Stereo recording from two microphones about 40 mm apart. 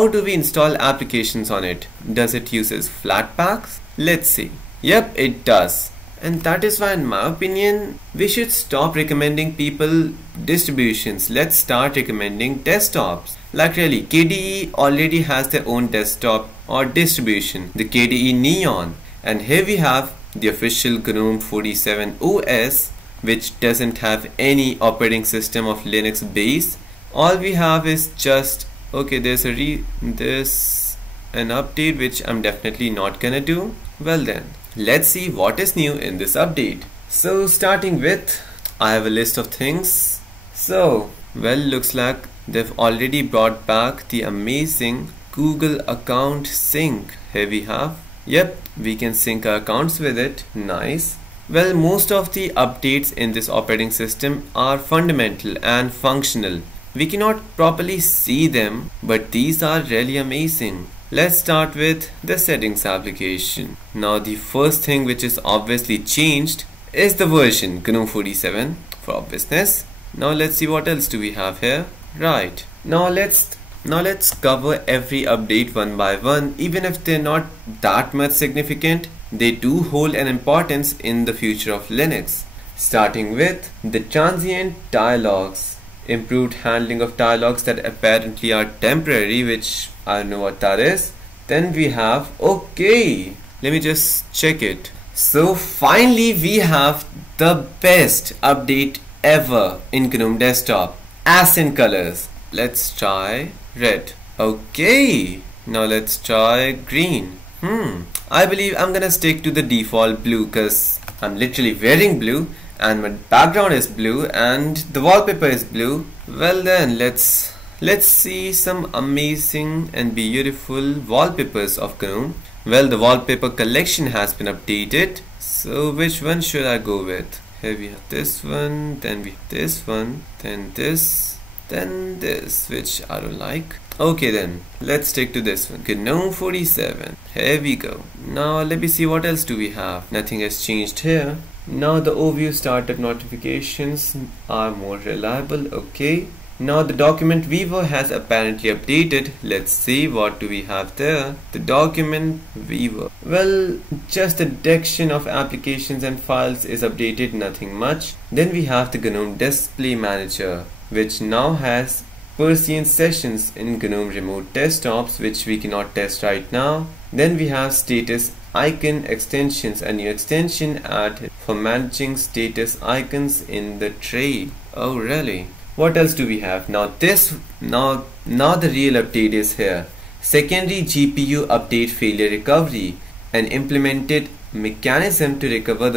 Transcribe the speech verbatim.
How do we install applications on it? Does it uses Flatpaks? Let's see. Yep, it does. And that is why, in my opinion, we should stop recommending people distributions. Let's start recommending desktops. Like really, K D E already has their own desktop or distribution, the K D E Neon. And here we have the official GNOME forty-seven O S, which doesn't have any operating system of Linux base. All we have is just, okay, there's a re this an update which I'm definitely not gonna do. Well then, let's see what is new in this update. So starting with, I have a list of things. So, well, looks like they've already brought back the amazing Google account sync. Here we have, yep, we can sync our accounts with it. Nice. Well, most of the updates in this operating system are fundamental and functional. We cannot properly see them, but these are really amazing. Let's start with the settings application. Now the first thing which is obviously changed is the version GNOME forty-seven for obviousness. Now let's see what else do we have here. Right. Now let's now let's cover every update one by one. Even if they're not that much significant, they do hold an importance in the future of Linux. Starting with the transient dialogues. Improved handling of dialogues that apparently are temporary, which I don't know what that is. Then we have, okay, let me just check it. So finally we have the best update ever in GNOME Desktop, Accent colors. Let's try red. Okay, now let's try green. Hmm, I believe I'm gonna stick to the default blue because I'm literally wearing blue and my background is blue and the wallpaper is blue. Well then, let's let's see some amazing and beautiful wallpapers of GNOME. Well, the wallpaper collection has been updated. So which one should I go with? Here we have this one, then we have this one, then this, then this, which I don't like. Okay then, let's stick to this one, GNOME forty-seven. Here we go. Now let me see what else do we have. Nothing has changed here. Now the overview startup notifications are more reliable. Okay. Now the document viewer has apparently updated. Let's see what do we have there. The document viewer. Well, just the detection of applications and files is updated, nothing much. Then we have the GNOME Display Manager, which now has Persian sessions in GNOME remote desktops, which we cannot test right now. Then we have status icon extensions, a new extension added for managing status icons in the tray. Oh really? What else do we have? Now this now now the real update is here. Secondary G P U update failure recovery, an implemented mechanism to recover the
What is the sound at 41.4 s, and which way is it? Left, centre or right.
Speech, centre.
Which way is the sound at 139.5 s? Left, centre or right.
Centre.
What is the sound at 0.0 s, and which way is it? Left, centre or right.
Speech, centre.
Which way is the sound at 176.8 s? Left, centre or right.
Centre.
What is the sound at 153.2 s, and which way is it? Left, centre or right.
Speech, right.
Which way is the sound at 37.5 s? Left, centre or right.
Right.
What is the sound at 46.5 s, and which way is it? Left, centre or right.
Speech, centre.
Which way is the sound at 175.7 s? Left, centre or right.
Right.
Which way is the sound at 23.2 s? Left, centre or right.
Centre.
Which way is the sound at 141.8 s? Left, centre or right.
Right.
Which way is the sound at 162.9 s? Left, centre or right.
Centre.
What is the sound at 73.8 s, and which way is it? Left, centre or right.
Speech, centre.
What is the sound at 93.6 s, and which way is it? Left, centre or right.
Speech, centre.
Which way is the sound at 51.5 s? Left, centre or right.
Centre.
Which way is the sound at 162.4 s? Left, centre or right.
Right.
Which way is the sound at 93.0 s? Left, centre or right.
Centre.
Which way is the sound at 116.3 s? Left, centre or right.
Centre.